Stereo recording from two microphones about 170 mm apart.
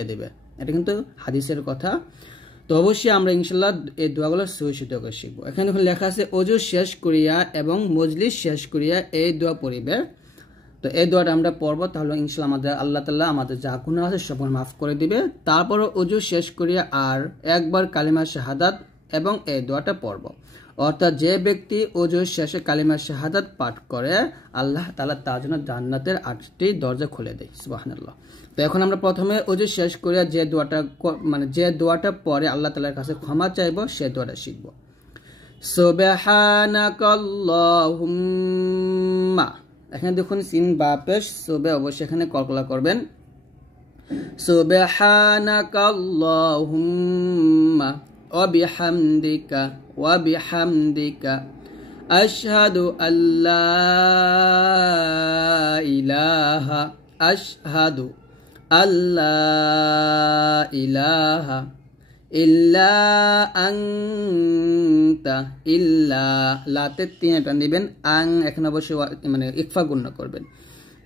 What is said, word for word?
দেবে। এটা কিন্তু হাদিসের কথা। তো অবশ্যই আমরা ইনশাআল্লাহ এই দোয়াগুলো সহি শুদ্ধ করে শিখব। এখানে দেখুন লেখা আছে ওযু শেষ করিয়া এবং মজলিস শেষ করিয়া এই দোয়া পড়িবে। তো এই দোয়াটা আমরা পড়ব, তাহলে ইনশাআল্লাহ আমাদের আল্লাহ তাআলা আমাদের যা গুনাহ আছে সব মাফ করে দিবে। তারপর ওযু শেষ করিয়া আর একবার কালিমা শাহাদাত এবং এই দোয়াটা পড়ব। অর্থাৎ যে ব্যক্তি ওযু শেষে কালিমা শাহাদাত পাঠ করে আল্লাহ তাআলা তার জন্য জান্নাতের আটটি দরজা খুলে দেয়। সুবহানাল্লাহ। তো এখন আমরা প্রথমে ওযু শেষ করিয়া যে দোয়াটা মানে যে দোয়াটা পরে আল্লাহ তাআলার কাছে ক্ষমা চাইব সেই দোয়াটা শিখব। সুবহানাকাল্লাহুম্মা, এখানে দেখুন সিন বা পেশ সুবে অবশ্যই এখানে কলকলা করবেন। সুবহানাকাল্লাহুম্মা ওয়া বিহামদিকা ওয়া বিহামদিকা আশহাদু আল্লা ইলাহা আশহাদু আল্লা ইলাহা ইল্লা আনতা ইল্লা লাতে তিন এটা নেবেন, আং এখানে অবশ্যই মানে ইকফা গুণ করবেন।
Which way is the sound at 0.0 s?
20° left (ahead or behind).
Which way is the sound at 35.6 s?
20° left (ahead or behind).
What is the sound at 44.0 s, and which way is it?
Mantra, 20° left (ahead or behind).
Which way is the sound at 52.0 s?
30° left (ahead or behind).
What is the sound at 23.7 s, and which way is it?
Mantra, 20° left (ahead or behind).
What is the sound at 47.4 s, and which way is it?
Speech, 20° left (ahead or behind).